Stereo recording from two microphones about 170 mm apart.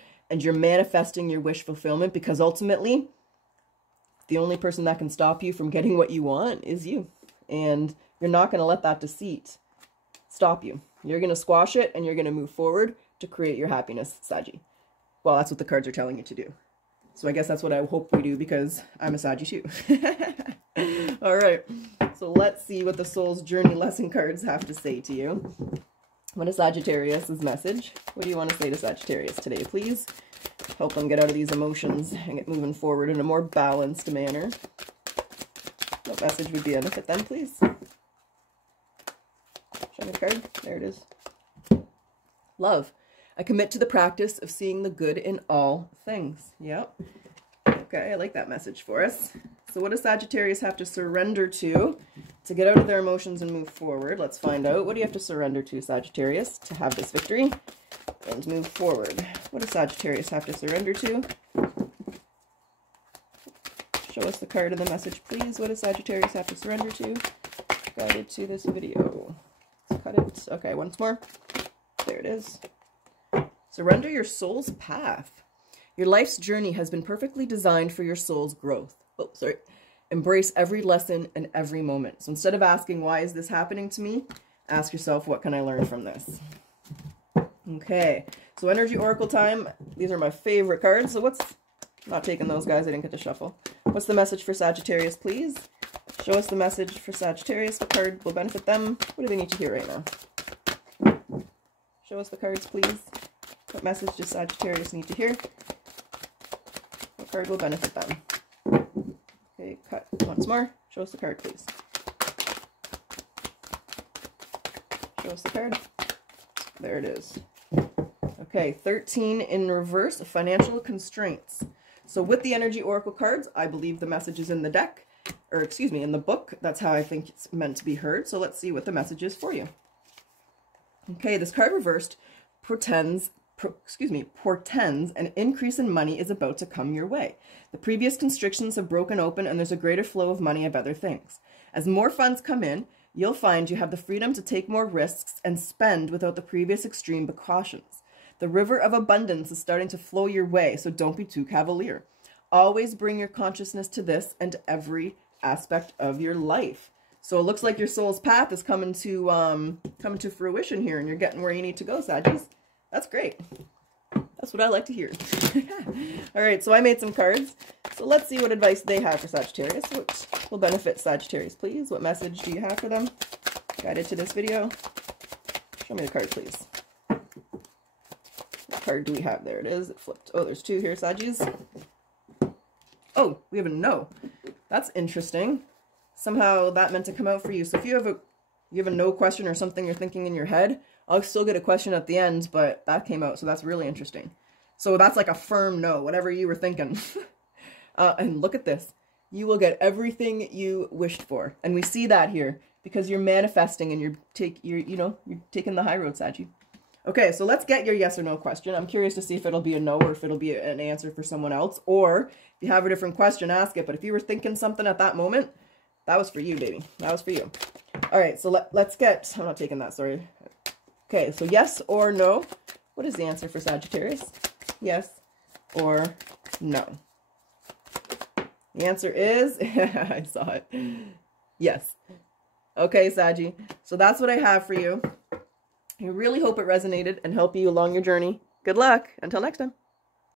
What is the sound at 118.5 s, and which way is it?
Speech, 40° right (ahead or behind).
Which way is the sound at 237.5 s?
35° right (ahead or behind).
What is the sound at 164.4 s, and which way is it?
Speech, 45° right (ahead or behind).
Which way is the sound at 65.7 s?
20° right (ahead or behind).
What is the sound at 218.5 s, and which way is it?
Speech, 45° right (ahead or behind).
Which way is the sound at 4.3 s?
45° right (ahead or behind).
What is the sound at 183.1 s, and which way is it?
Speech, 55° right (ahead or behind).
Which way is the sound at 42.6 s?
50° right (ahead or behind).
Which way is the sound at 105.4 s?
25° right (ahead or behind).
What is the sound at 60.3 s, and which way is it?
Speech, 30° right (ahead or behind).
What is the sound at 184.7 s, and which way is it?
Speech, 50° right (ahead or behind).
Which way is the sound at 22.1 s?
45° right (ahead or behind).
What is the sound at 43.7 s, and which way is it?
Speech, 60° right (ahead or behind).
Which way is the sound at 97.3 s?
45° right (ahead or behind).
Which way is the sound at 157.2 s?
60° right (ahead or behind).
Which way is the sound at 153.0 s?
50° right (ahead or behind).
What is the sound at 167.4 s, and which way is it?
Speech, 30° right (ahead or behind).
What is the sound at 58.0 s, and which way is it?
Speech, 10° right (ahead or behind).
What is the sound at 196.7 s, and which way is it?
Speech, 60° right (ahead or behind).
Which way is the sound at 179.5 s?
35° right (ahead or behind).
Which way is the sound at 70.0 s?
30° right (ahead or behind).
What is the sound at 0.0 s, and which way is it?
Speech, 45° right (ahead or behind).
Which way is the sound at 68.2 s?
30° right (ahead or behind).